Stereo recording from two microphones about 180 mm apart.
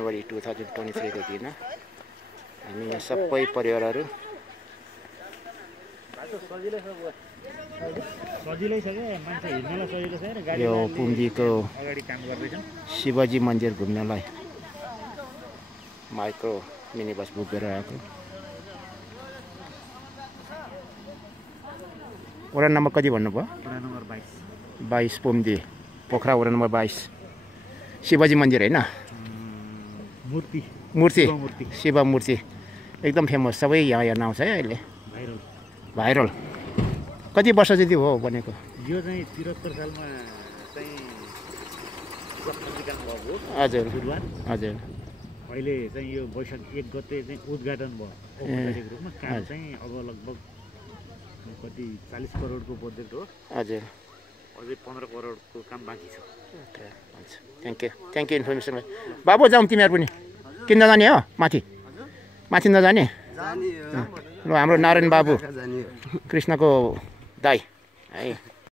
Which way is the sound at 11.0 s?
5° right (ahead or behind).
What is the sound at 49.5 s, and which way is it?
Speech, 50° left (ahead or behind).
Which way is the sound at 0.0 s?
5° left (ahead or behind).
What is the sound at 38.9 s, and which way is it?
Speech, 50° left (ahead or behind).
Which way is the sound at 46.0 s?
45° left (ahead or behind).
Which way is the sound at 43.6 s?
5° left (ahead or behind).